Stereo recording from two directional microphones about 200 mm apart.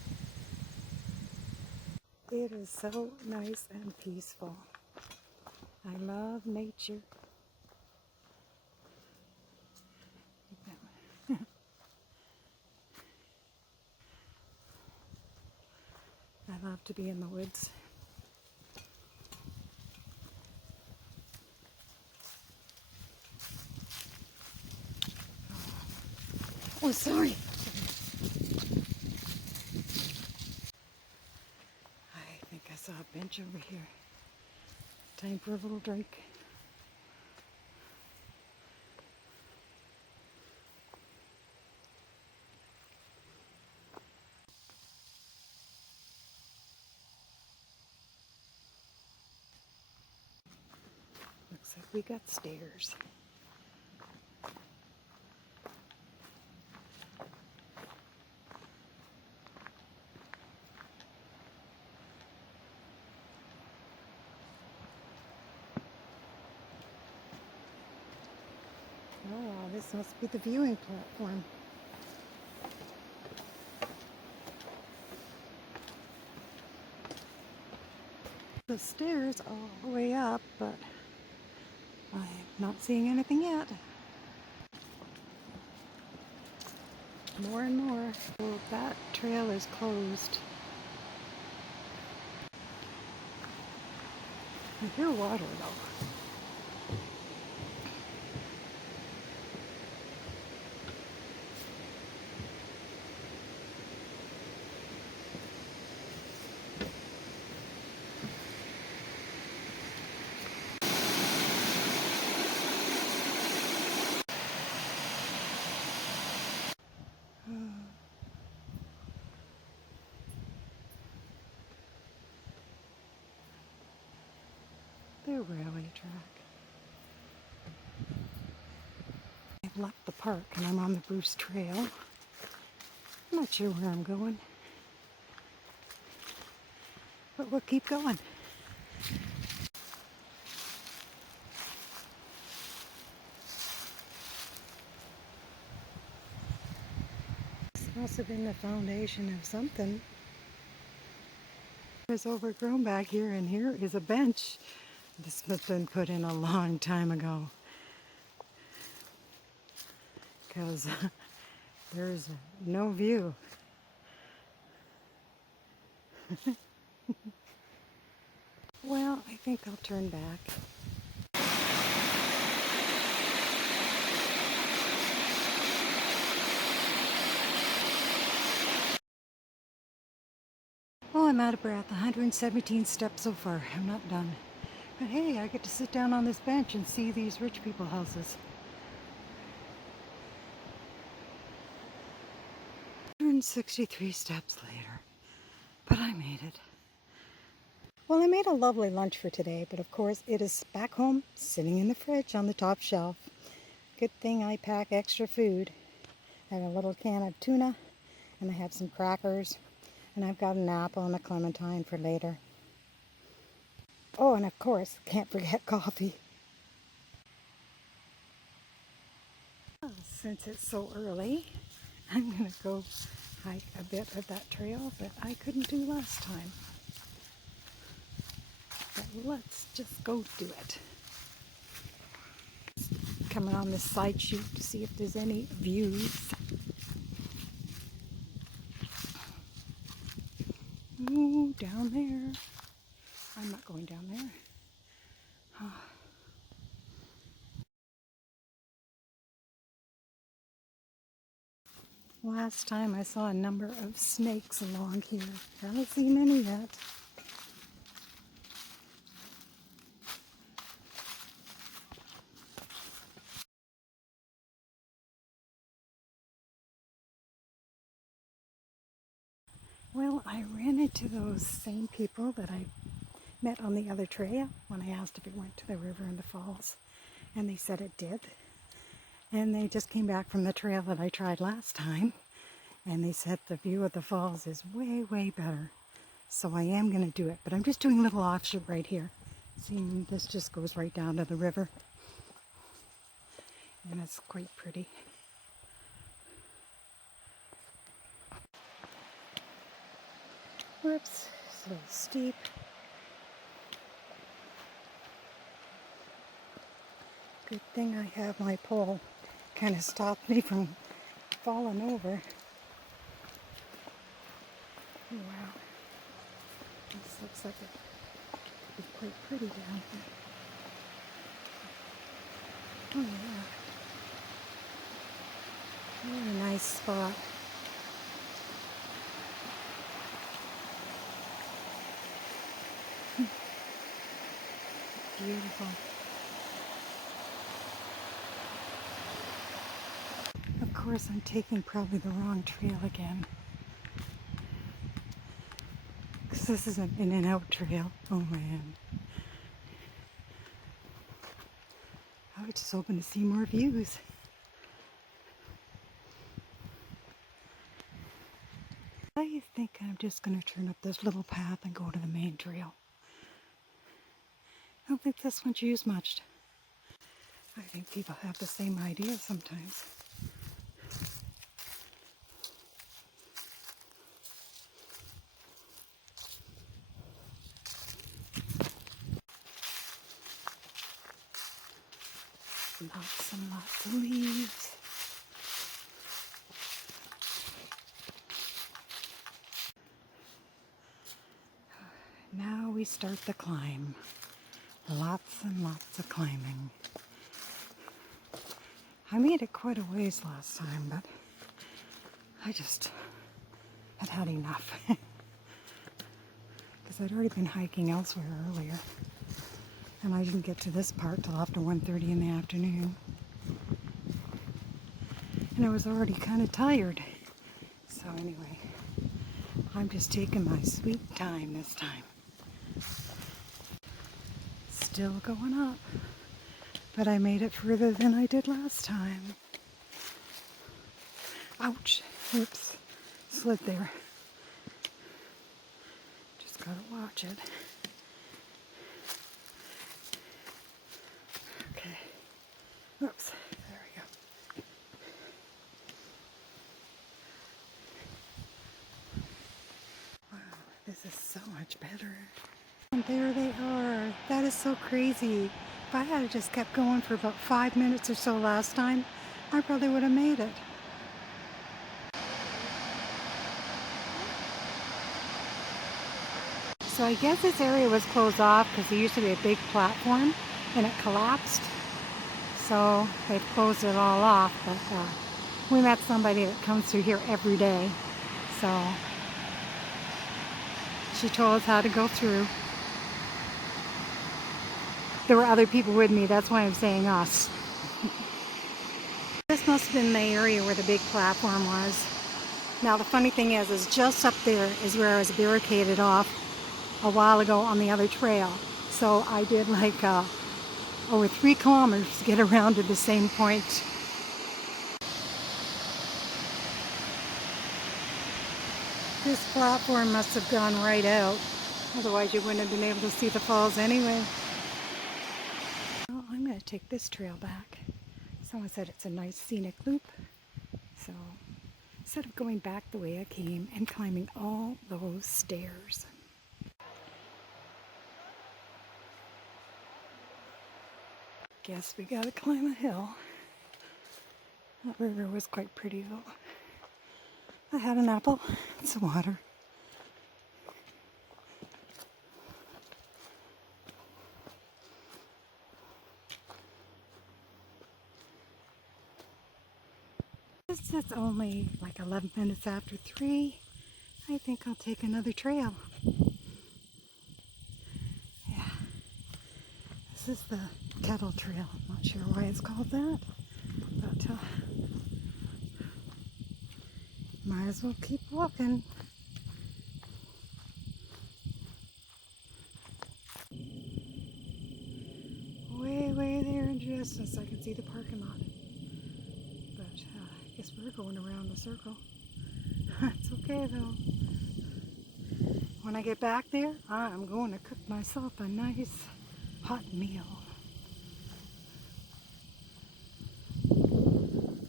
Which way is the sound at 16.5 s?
10° right (ahead or behind).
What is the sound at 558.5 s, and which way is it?
Wild animals, 10° right (ahead or behind).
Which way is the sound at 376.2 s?
15° right (ahead or behind).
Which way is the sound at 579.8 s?
5° right (ahead or behind).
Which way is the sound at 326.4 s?
15° right (ahead or behind).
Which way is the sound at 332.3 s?
45° left (ahead or behind).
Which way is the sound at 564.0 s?
5° right (ahead or behind).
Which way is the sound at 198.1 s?
20° left (ahead or behind).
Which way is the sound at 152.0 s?
Centre (ahead or behind).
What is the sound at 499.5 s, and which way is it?
Speech, 20° left (ahead or behind).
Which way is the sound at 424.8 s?
5° right (ahead or behind).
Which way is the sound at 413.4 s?
15° right (ahead or behind).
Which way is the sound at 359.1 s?
5° right (ahead or behind).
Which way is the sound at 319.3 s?
15° right (ahead or behind).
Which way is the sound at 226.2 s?
Centre (ahead or behind).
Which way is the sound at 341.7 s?
15° right (ahead or behind).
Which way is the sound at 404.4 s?
10° right (ahead or behind).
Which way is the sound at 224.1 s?
15° right (ahead or behind).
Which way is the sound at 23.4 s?
15° right (ahead or behind).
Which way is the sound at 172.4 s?
Centre (ahead or behind).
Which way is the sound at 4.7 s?
5° right (ahead or behind).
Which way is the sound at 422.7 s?
15° right (ahead or behind).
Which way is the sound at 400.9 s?
15° right (ahead or behind).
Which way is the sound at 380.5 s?
15° right (ahead or behind).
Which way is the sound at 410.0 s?
15° right (ahead or behind).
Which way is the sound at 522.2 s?
10° right (ahead or behind).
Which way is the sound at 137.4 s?
5° right (ahead or behind).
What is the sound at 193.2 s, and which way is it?
Speech, centre (ahead or behind).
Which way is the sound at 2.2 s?
15° right (ahead or behind).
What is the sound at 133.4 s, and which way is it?
Speech, 10° right (ahead or behind).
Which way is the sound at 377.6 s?
15° right (ahead or behind).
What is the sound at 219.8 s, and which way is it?
Speech, 5° right (ahead or behind).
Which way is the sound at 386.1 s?
Centre (ahead or behind).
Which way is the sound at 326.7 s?
Centre (ahead or behind).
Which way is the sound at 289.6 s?
20° right (ahead or behind).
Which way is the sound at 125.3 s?
5° left (ahead or behind).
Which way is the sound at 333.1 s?
45° left (ahead or behind).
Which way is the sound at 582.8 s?
10° right (ahead or behind).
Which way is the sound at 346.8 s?
15° right (ahead or behind).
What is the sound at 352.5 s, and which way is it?
Speech, 15° right (ahead or behind).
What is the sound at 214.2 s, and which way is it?
Speech, 15° left (ahead or behind).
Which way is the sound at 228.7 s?
10° right (ahead or behind).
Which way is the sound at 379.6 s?
Centre (ahead or behind).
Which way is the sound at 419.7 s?
5° right (ahead or behind).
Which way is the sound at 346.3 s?
15° right (ahead or behind).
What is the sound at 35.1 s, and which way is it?
Speech, 5° right (ahead or behind).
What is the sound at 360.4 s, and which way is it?
Speech, 15° right (ahead or behind).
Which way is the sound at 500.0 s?
Centre (ahead or behind).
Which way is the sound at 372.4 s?
20° right (ahead or behind).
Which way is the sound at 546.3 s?
30° right (ahead or behind).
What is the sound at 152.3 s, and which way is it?
Speech, 5° right (ahead or behind).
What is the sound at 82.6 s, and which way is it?
Speech, 5° right (ahead or behind).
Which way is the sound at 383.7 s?
5° right (ahead or behind).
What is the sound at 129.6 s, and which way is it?
Speech, 5° right (ahead or behind).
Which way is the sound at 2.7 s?
10° right (ahead or behind).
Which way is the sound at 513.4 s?
Centre (ahead or behind).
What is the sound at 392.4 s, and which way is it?
Speech, 5° right (ahead or behind).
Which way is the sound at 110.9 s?
Centre (ahead or behind).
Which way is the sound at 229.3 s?
Centre (ahead or behind).